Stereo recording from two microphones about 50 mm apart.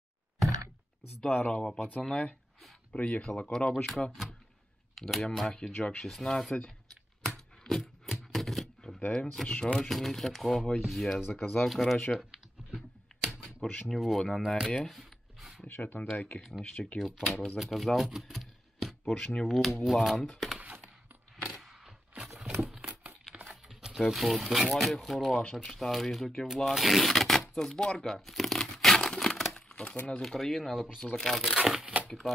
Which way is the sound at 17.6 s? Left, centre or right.
Centre.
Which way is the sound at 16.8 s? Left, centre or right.
Centre.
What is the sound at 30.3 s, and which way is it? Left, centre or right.
Speech, centre.